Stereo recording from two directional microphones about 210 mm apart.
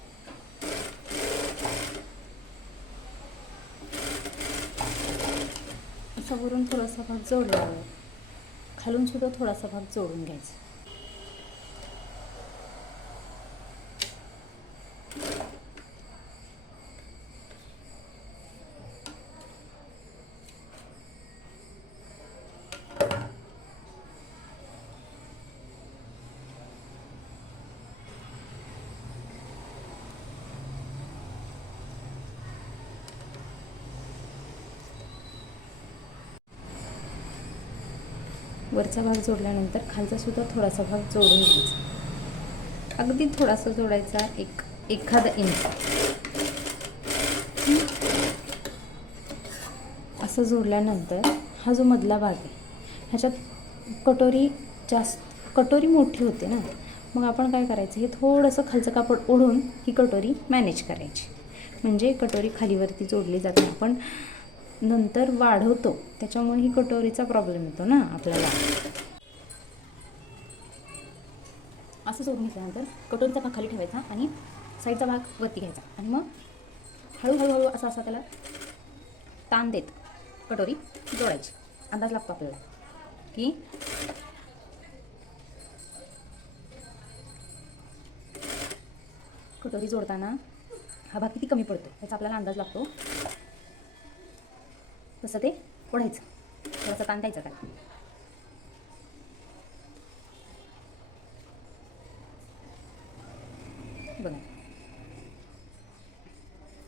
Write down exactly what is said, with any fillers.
असा वरून थोडासा भाग जोडल्यावर खालून सुद्धा थोडासा भाग जोडून घ्यायचा. वरचा भाग जोडल्यानंतर खालचा सुद्धा थोडासा भाग जोडून घ्यायचा. अगदी थोडासा जोडायचा, एक एखादा इंच असं जोडल्यानंतर हा जो मधला भाग आहे ह्याच्यात कटोरी जास्त कटोरी मोठी होते ना, मग आपण काय करायचं, हे थोडंसं खालचं कापड ओढून ही कटोरी मॅनेज करायची, म्हणजे कटोरी खालीवरती जोडली जाते. आपण नंतर वाढवतो त्याच्यामुळे ही कटोरीचा प्रॉब्लेम येतो ना आपल्याला. असं जोडून घेतल्यानंतर कटोरीचा भाग खाली ठेवायचा आणि साईडचा भाग वरती घ्यायचा आणि मग हळूहळू हळू असा असा त्याला ताण देत कटोरी जोडायची. अंदाज लागतो आपल्याला की कटोरी जोडताना हा भाग किती कमी पडतो याचा आपल्याला अंदाज लागतो. तसं ते ओढायचं, थोडंसं ताण द्यायचं काय. बघा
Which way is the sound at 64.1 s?
35° left (ahead or behind).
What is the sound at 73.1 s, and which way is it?
Speech, 30° left (ahead or behind).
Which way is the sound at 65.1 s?
40° left (ahead or behind).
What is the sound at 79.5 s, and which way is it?
Speech, 40° left (ahead or behind).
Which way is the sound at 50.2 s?
30° left (ahead or behind).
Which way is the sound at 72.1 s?
30° left (ahead or behind).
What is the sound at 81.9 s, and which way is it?
Speech, 35° left (ahead or behind).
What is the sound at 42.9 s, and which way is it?
A woman's voice, 40° left (ahead or behind).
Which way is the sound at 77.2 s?
40° left (ahead or behind).